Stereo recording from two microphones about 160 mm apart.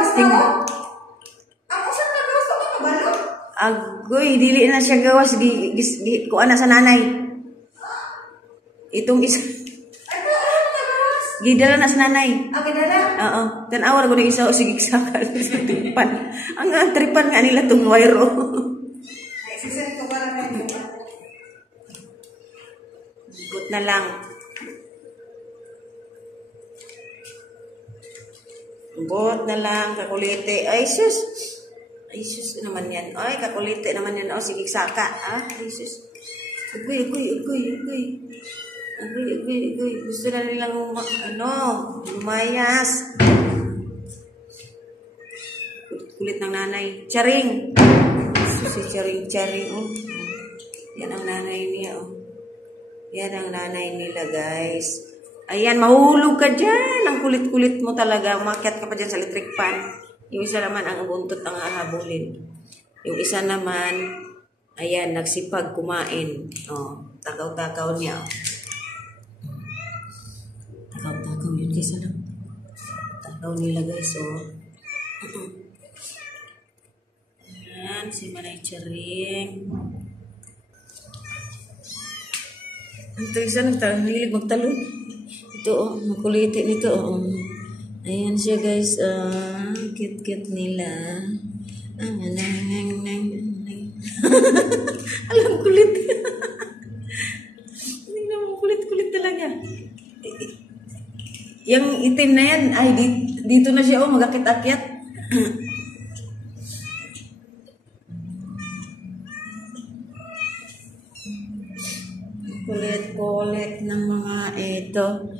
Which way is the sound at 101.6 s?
10° right (ahead or behind).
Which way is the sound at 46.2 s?
10° right (ahead or behind).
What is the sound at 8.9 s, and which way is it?
A woman's voice, 15° right (ahead or behind).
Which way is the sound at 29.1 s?
15° right (ahead or behind).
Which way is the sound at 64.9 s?
Centre (ahead or behind).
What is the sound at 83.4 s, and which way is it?
A woman's voice, 15° right (ahead or behind).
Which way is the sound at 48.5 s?
15° right (ahead or behind).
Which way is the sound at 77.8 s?
10° right (ahead or behind).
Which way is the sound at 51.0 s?
15° right (ahead or behind).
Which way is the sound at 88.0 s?
Centre (ahead or behind).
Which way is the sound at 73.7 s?
10° right (ahead or behind).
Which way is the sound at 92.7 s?
Centre (ahead or behind).